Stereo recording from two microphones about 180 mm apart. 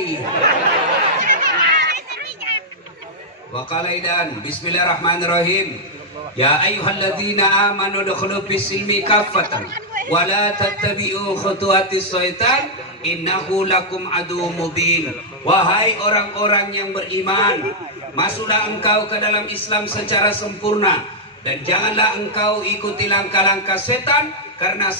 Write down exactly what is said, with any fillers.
Wa qalaidan. Bismillahirrahmanirrahim. Ya ayyuhalladzina amanu dukhulu fis-silmi kaffatan wa la tattabi'u khutuwatis syaitan innahu lakum adu mubin. Wahai orang-orang yang beriman, masuklah engkau ke dalam Islam secara sempurna dan janganlah engkau ikuti langkah-langkah setan, karena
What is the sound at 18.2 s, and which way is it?
A man's voice, 30° left (ahead or behind).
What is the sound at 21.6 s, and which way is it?
A man's voice, 30° left (ahead or behind).